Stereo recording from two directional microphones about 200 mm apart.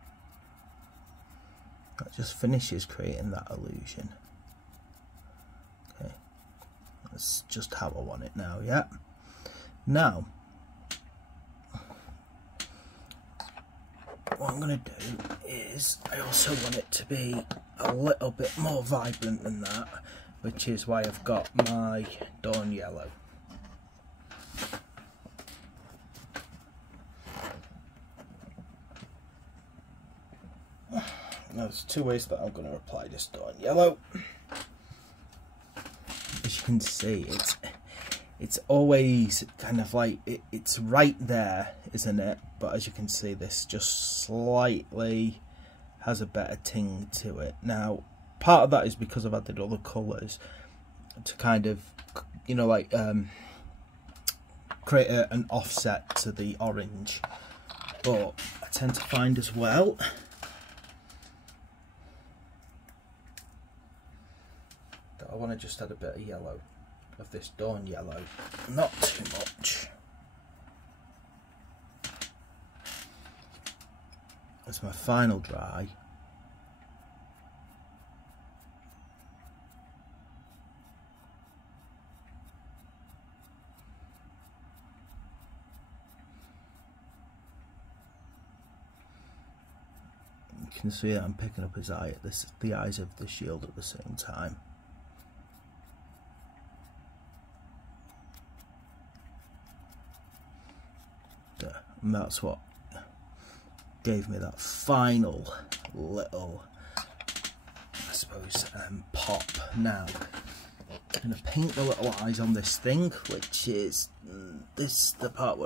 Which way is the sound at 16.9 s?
10° right (ahead or behind).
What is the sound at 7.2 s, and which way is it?
Speech, 20° right (ahead or behind).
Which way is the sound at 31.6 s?
30° right (ahead or behind).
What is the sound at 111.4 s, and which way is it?
Speech, 20° right (ahead or behind).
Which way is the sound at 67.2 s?
30° right (ahead or behind).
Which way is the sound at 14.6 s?
15° right (ahead or behind).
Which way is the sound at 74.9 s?
20° right (ahead or behind).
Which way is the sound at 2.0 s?
20° right (ahead or behind).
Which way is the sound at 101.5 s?
20° right (ahead or behind).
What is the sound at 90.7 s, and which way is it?
Speech, 20° right (ahead or behind).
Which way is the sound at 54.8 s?
15° right (ahead or behind).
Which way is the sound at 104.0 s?
15° right (ahead or behind).